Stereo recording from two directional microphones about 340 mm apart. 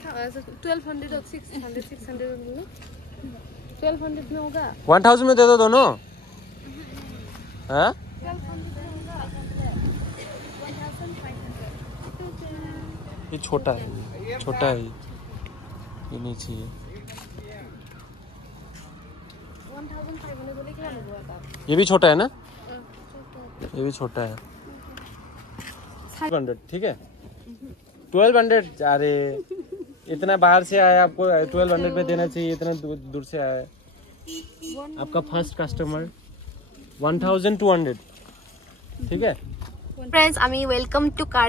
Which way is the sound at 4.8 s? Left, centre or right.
Centre.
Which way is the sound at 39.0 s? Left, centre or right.
Centre.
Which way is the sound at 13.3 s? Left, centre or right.
Left.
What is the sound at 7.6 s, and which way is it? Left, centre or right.
A man's voice, centre.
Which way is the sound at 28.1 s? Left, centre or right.
Left.